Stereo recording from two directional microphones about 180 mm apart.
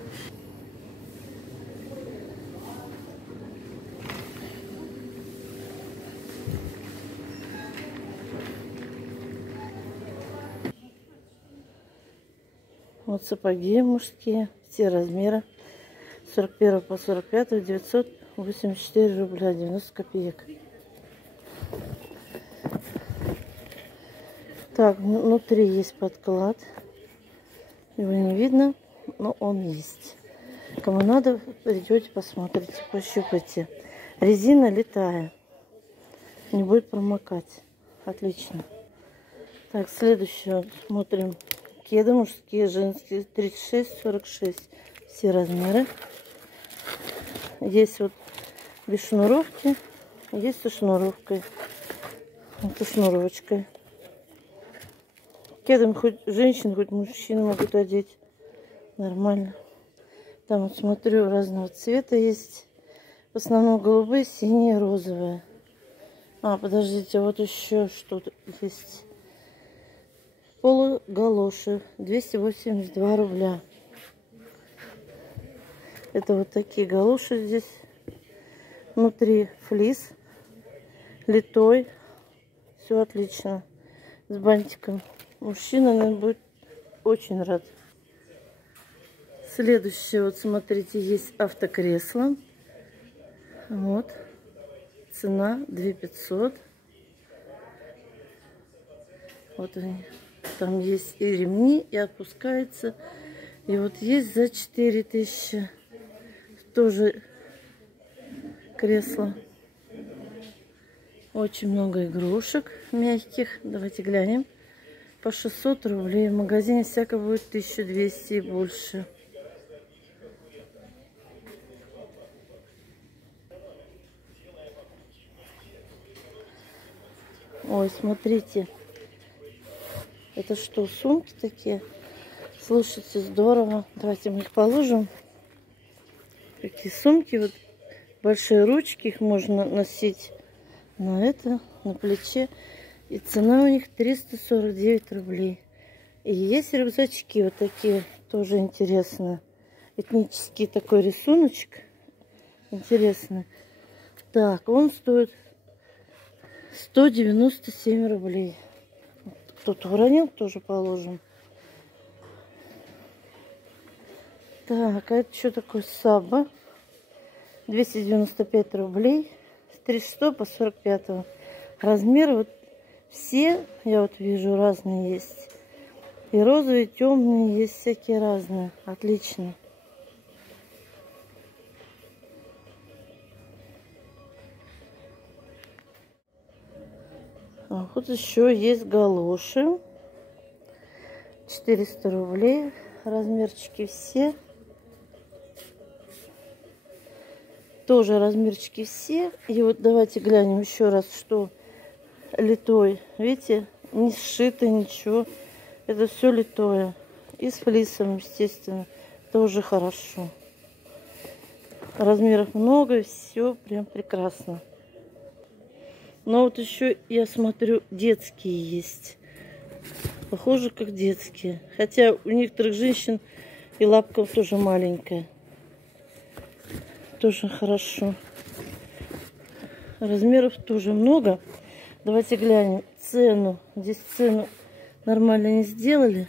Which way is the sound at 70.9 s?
15° left (ahead or behind).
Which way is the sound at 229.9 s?
10° left (ahead or behind).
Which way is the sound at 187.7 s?
15° left (ahead or behind).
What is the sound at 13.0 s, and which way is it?
Speech, 10° left (ahead or behind).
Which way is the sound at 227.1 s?
10° left (ahead or behind).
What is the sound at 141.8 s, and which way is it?
Speech, 20° left (ahead or behind).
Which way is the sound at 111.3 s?
30° left (ahead or behind).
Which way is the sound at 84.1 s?
20° left (ahead or behind).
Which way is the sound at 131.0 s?
20° left (ahead or behind).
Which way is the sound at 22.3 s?
20° left (ahead or behind).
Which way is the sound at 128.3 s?
20° left (ahead or behind).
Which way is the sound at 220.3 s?
15° left (ahead or behind).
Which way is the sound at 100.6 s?
20° left (ahead or behind).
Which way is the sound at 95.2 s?
15° left (ahead or behind).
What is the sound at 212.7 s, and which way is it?
A woman's voice, 5° left (ahead or behind).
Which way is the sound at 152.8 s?
10° left (ahead or behind).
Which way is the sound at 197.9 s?
15° left (ahead or behind).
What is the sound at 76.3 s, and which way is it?
Speech, 20° left (ahead or behind).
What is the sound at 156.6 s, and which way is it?
Speech, 25° left (ahead or behind).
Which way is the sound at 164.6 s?
15° left (ahead or behind).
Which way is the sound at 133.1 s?
20° left (ahead or behind).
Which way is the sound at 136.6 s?
15° left (ahead or behind).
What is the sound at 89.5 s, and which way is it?
Speech, 15° left (ahead or behind).